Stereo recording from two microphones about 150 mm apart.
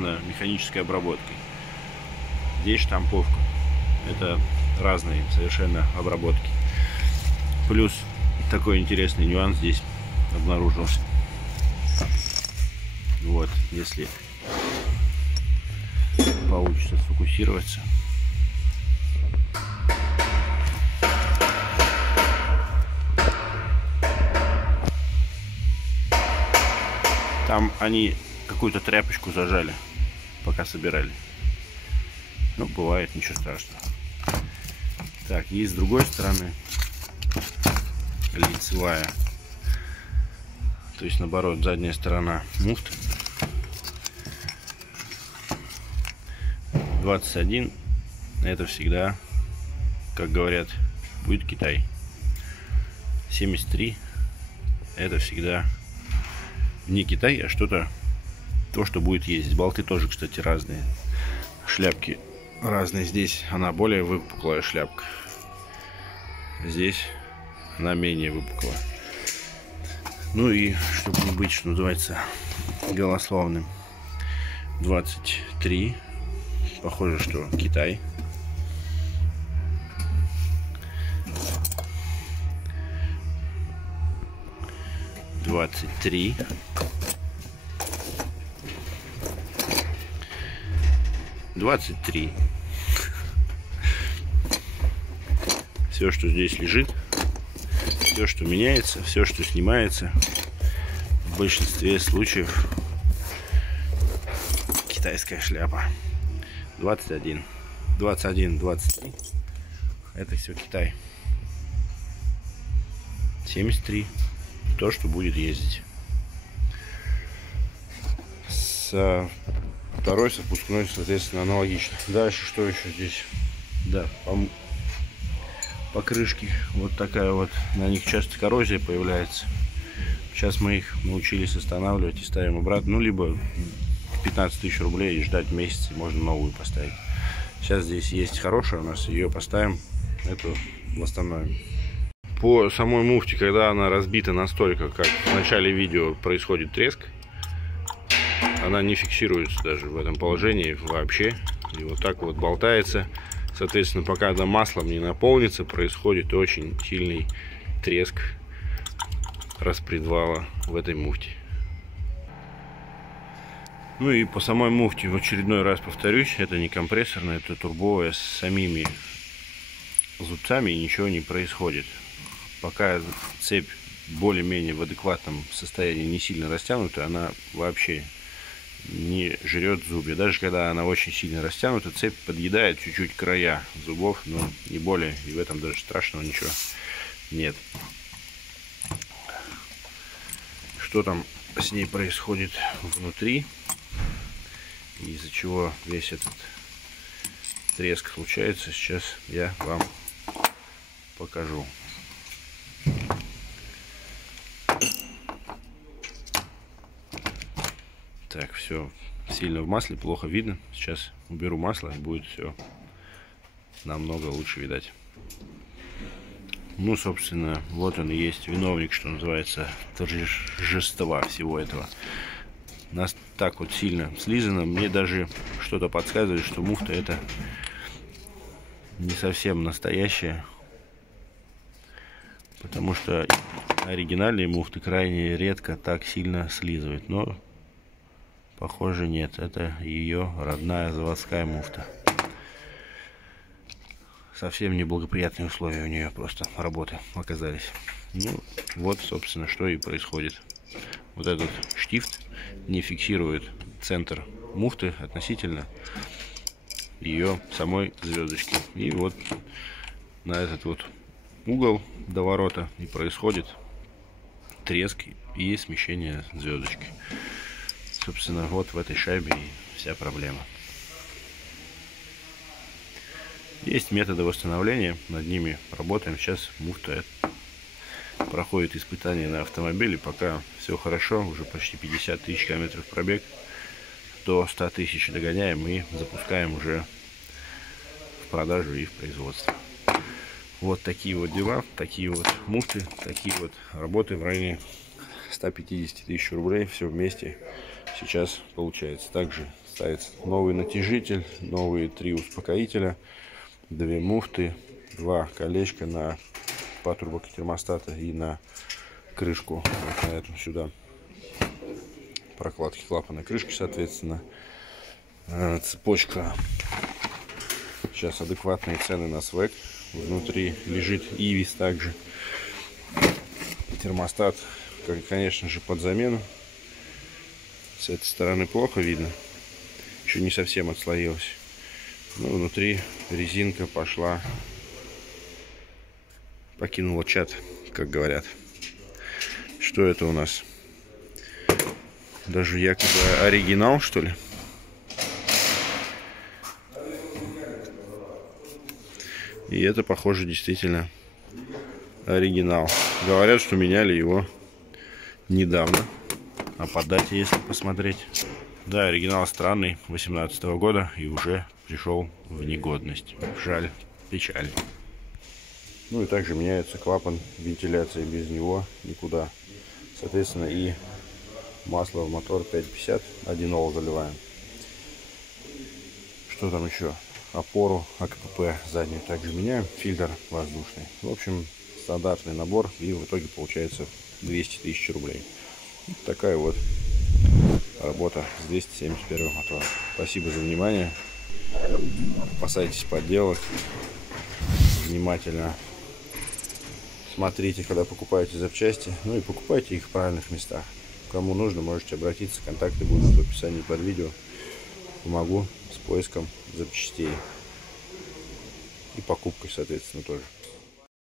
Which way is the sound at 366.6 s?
25° left (ahead or behind).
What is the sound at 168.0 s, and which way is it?
Speech, 10° right (ahead or behind).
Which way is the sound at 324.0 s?
20° right (ahead or behind).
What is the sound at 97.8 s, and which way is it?
Speech, 10° right (ahead or behind).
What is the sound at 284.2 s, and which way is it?
Speech, 5° left (ahead or behind).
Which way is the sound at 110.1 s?
15° right (ahead or behind).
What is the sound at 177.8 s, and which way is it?
Speech, 5° right (ahead or behind).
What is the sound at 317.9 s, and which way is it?
Speech, 10° right (ahead or behind).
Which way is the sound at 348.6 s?
15° right (ahead or behind).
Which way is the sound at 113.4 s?
10° right (ahead or behind).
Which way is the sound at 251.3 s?
Centre (ahead or behind).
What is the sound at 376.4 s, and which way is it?
Speech, 20° left (ahead or behind).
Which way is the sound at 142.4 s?
10° right (ahead or behind).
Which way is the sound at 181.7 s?
10° left (ahead or behind).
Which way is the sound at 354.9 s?
25° right (ahead or behind).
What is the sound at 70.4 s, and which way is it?
Speech, 20° right (ahead or behind).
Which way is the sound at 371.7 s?
35° left (ahead or behind).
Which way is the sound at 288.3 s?
5° right (ahead or behind).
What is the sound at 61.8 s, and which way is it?
Speech, 15° right (ahead or behind).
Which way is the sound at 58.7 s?
15° right (ahead or behind).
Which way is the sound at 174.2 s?
5° right (ahead or behind).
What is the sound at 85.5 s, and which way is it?
Speech, 5° right (ahead or behind).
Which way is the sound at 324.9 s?
5° right (ahead or behind).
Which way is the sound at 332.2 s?
5° left (ahead or behind).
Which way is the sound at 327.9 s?
Centre (ahead or behind).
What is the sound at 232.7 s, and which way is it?
Speech, 15° right (ahead or behind).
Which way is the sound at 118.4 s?
15° right (ahead or behind).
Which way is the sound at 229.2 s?
10° right (ahead or behind).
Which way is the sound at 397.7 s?
10° left (ahead or behind).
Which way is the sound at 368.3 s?
30° left (ahead or behind).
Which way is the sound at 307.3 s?
5° right (ahead or behind).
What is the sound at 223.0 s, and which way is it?
Speech, 5° right (ahead or behind).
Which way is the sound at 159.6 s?
5° right (ahead or behind).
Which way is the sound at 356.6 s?
10° right (ahead or behind).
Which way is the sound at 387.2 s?
Centre (ahead or behind).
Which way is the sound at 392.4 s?
5° left (ahead or behind).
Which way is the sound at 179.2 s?
Centre (ahead or behind).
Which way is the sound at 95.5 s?
5° right (ahead or behind).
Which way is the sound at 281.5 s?
5° right (ahead or behind).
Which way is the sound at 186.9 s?
5° right (ahead or behind).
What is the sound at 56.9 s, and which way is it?
Speech, 5° right (ahead or behind).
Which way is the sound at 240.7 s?
15° right (ahead or behind).